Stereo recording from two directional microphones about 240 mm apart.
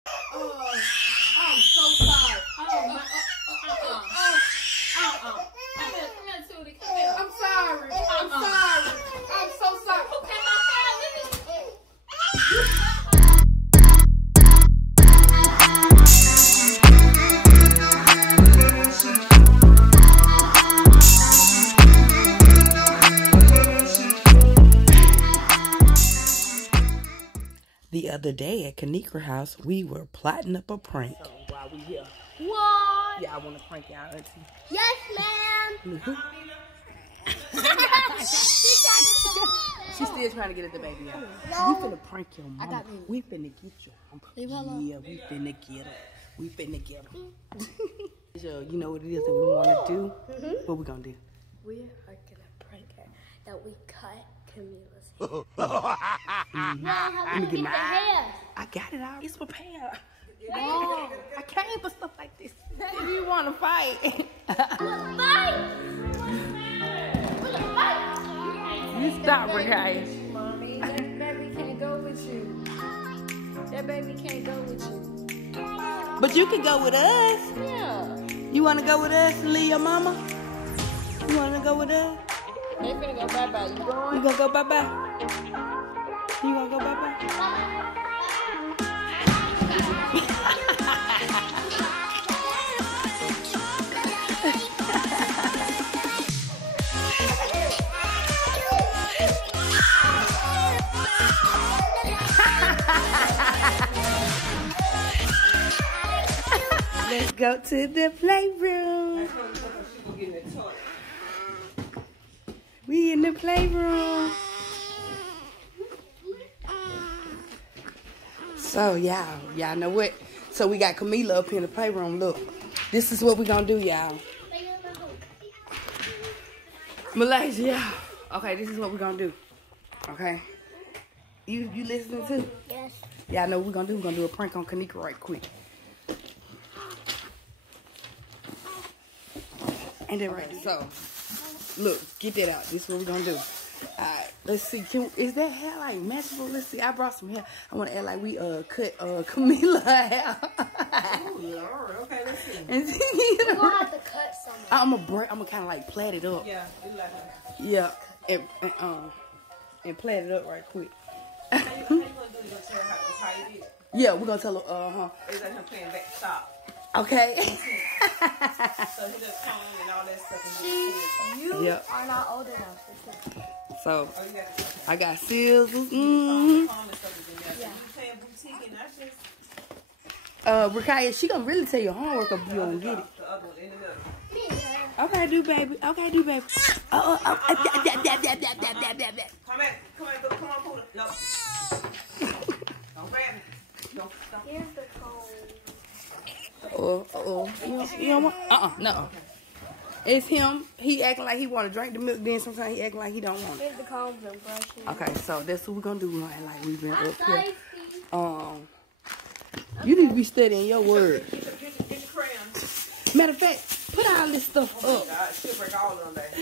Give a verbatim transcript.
Oh, I'm so sorry. Oh, my. Uh-uh. Uh-uh. Come here, come here, Tootie. Come here. I'm sorry. I'm sorry. I'm so sorry. Who cut my hair? The other day at Kanikra house, we were plotting up a prank. So while we here. What? Yeah, I want to prank y'all, auntie. Yes, ma'am. She's still trying to get at the baby out. No. We finna prank your mama. I got me. We finna get your mama. Leave her alone. Yeah, we finna get her. We finna get her. So, you know what it is that we want to do? Mm-hmm. What we gonna do? We are gonna prank her that we cut Camila's hair. Mm-hmm. No, how do we get the hair? I got it out. It's prepared. No, I came for stuff like this. If you want to fight. Wanna fight? Wanna fight? You stop, Rakaya. Mommy, that baby can't go with you. That baby can't go with you. But you can go with us. Yeah. You want to go with us and leave your mama? You want to go with us? They finna go bye-bye. You going? You gonna go bye-bye? You gonna go bye-bye? Let's go to the playroom. We in the playroom. So y'all, y'all know what? So we got Camila up here in the playroom. Look, this is what we gonna do, y'all. Malaysia, y'all. Okay, this is what we gonna do. Okay, you you listening too? Yes. Y'all know what we gonna do? We gonna do a prank on Kanikra right quick. And then right, so. Look, get that out. This is what we're gonna do. Alright, let's see. Can, is that hair like matchable? Let's see. I brought some hair. I want to act like we uh cut uh Camila hair. Oh Lord. Okay, let's see. And see we're gonna have to cut some. I'm gonna break. I'm gonna kind of like plait it up. Yeah, do like that. Yeah, and, and um and plait it up right quick. How you, how you gonna do it? You gonna tell her how, how you did? Yeah, we're gonna tell her. Uh huh. It's like her playing back stop. Okay. So he just come and all that stuff. And you yep. are not old enough. So oh, got I got scissors. Mm-hmm. Yeah. Uh, Rakaya, she gonna really tell your homework if you don't get it. Okay, do baby. Okay, do baby. Oh, oh, oh. Come back. Come on, come on, pull it. No. Don't grab it. Don't stop. Here's the cone. Oh, uh oh, you don't, you don't want? Uh-uh, no. It's him. He acting like he want to drink the milk. Then sometimes he acting like he don't want it. Here's the combs and brushes. Okay, so that's what we're gonna do. We're gonna act like we've been up here. Um, you need to be studying your word. Get your, get your, get your crayons. Matter of fact, put all this stuff up. Oh, God, she'll break all of them, baby.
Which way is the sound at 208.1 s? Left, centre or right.
Centre.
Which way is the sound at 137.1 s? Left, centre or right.
Centre.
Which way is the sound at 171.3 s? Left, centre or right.
Left.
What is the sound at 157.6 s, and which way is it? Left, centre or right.
Speech, left.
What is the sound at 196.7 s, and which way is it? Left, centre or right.
Speech, centre.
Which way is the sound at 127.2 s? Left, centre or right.
Centre.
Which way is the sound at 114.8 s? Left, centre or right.
Right.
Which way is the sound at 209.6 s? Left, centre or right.
Centre.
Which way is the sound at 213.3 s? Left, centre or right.
Right.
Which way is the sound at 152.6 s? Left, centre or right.
Left.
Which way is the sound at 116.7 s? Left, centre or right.
Right.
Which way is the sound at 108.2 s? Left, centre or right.
Centre.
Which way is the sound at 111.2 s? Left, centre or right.
Right.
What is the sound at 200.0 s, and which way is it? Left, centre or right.
A woman's voice, left.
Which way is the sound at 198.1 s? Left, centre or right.
Left.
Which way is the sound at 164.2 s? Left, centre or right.
Left.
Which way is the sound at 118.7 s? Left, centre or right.
Centre.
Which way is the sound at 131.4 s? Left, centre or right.
Centre.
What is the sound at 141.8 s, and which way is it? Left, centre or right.
Speech, left.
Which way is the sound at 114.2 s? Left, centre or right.
Right.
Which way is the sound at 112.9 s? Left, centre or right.
Centre.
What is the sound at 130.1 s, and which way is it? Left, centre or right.
Speech, centre.